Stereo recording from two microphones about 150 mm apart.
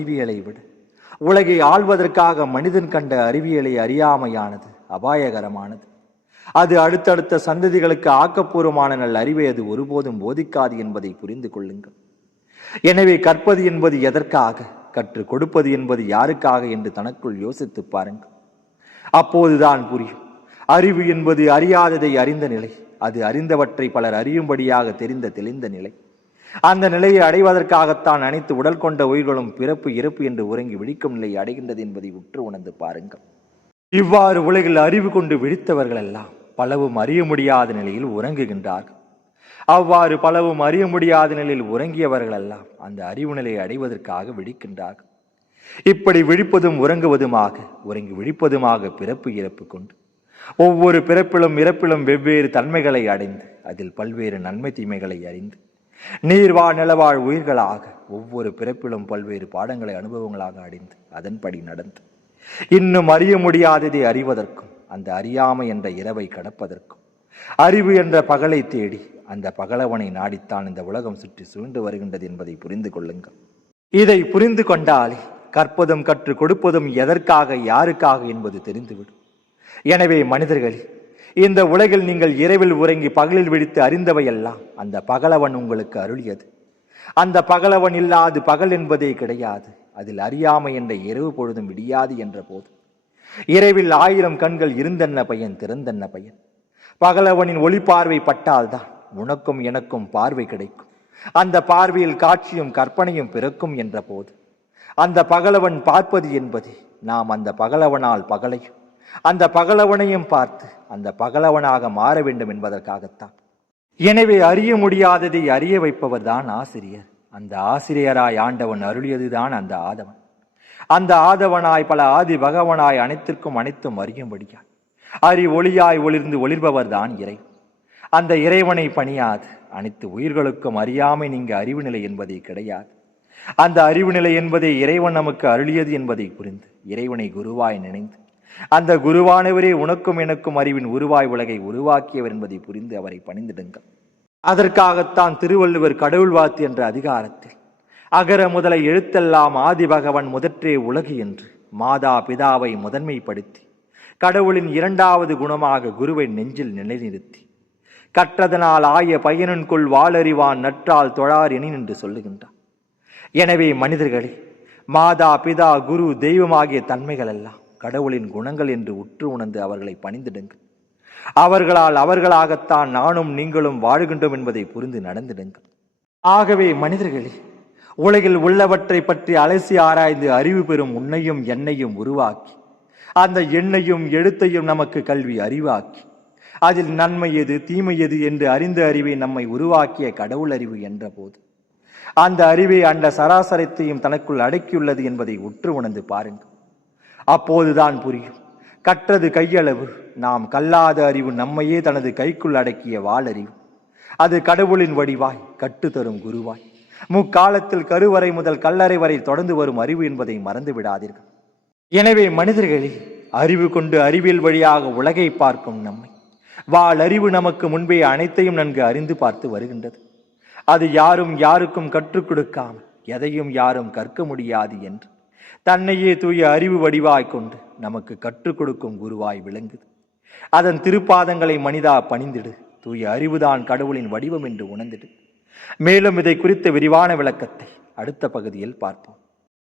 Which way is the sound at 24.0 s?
20° left (ahead or behind).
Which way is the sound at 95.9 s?
25° left (ahead or behind).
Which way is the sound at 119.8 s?
10° left (ahead or behind).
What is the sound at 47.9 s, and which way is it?
A man's voice, 15° left (ahead or behind).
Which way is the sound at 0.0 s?
20° left (ahead or behind).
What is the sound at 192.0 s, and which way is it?
A man's voice, 20° left (ahead or behind).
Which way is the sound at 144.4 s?
25° left (ahead or behind).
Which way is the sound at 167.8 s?
15° left (ahead or behind).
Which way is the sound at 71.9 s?
20° left (ahead or behind).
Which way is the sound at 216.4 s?
15° left (ahead or behind).